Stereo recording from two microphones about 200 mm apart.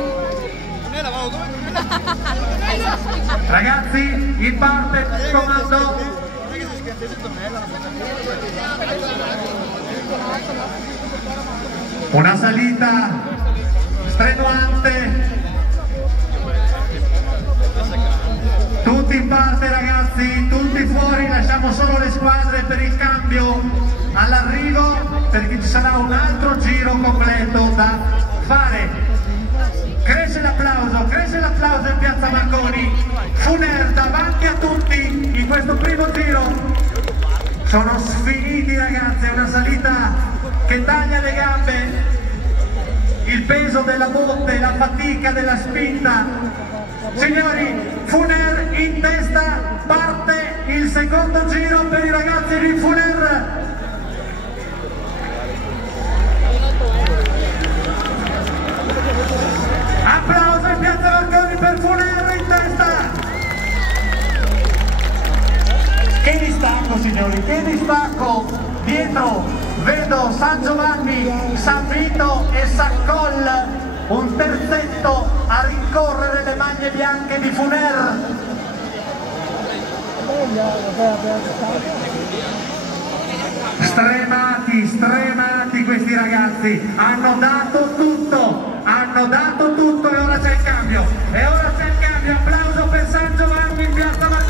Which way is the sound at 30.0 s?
75° right (ahead or behind).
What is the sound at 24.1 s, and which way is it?
Speech, 70° right (ahead or behind).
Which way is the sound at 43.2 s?
70° right (ahead or behind).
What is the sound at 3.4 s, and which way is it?
Speech, 70° right (ahead or behind).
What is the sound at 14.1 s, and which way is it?
Speech, 70° right (ahead or behind).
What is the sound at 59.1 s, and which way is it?
Music, 70° right (ahead or behind).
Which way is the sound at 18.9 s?
75° right (ahead or behind).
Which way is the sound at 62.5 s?
70° right (ahead or behind).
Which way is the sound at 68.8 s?
10° left (ahead or behind).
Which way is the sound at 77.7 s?
15° left (ahead or behind).